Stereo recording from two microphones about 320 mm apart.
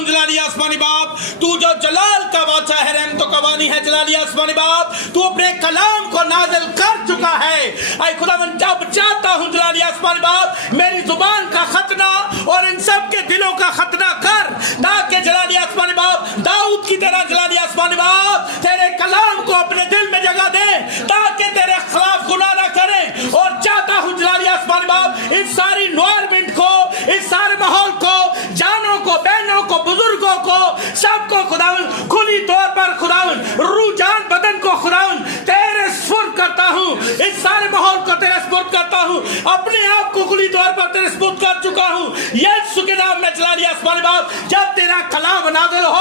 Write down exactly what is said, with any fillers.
जलाली आसमानी बाप, तू जो जलाल का बादशाह है, रहम तो कवानी है जलाली आसमानी बाप, तू अपने कलाम को नाज़िल कर चुका है। ऐ खुदावंद जब चाहता हूँ जलाली आसमानी बाप, मेरी जुबान का खतना और इन सब के दिलों का खतना कर, ताकि जलाली आसमानी बाप दाऊद की तरह जलाली आसमानी बाप तेरे कलाम को अपने दिल में जगह दे, ताकि तेरे खिलाफ गुनाह ना करें। और चाहता हूँ जलाली आसमानी बाप इस सारी एनवायरमेंट को, इस सारे माहौल को, जानों को, बहनों को, बुजुर्गों को, सबको खुदावंद खुली तौर पर खुदावंद रूजान बदन को खुदावंद तेरे सुपुर्द करता हूँ, इस सारे माहौल को तेरे सुपुर्द करता हूँ, अपने आप को खुली तौर पर तेरे सुपुर्द कर चुका हूँ। यीशु के नाम में जलाली आसमानी बाप जब तेरा कलाम नाज़िल हो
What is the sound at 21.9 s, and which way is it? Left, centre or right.
A man's voice, centre.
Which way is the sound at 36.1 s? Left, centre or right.
Centre.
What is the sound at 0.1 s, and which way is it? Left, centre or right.
Music, left.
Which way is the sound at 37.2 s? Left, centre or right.
Centre.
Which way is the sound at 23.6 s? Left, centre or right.
Centre.